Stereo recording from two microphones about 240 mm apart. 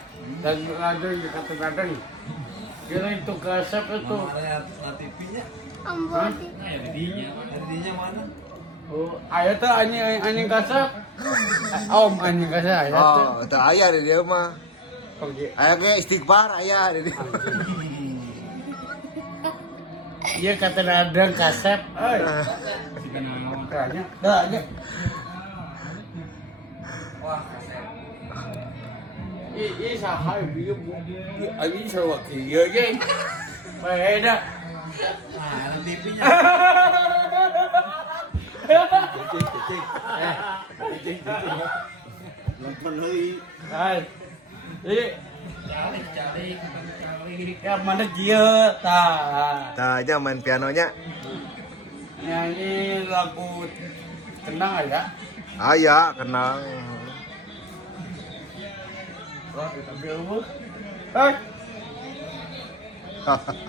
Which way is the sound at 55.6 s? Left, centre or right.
Centre.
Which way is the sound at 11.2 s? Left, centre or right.
Centre.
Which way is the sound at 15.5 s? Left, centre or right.
Left.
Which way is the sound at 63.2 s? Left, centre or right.
Centre.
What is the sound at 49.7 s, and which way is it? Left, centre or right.
A man's voice, centre.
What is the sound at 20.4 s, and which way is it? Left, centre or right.
Speech, centre.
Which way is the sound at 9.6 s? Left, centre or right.
Centre.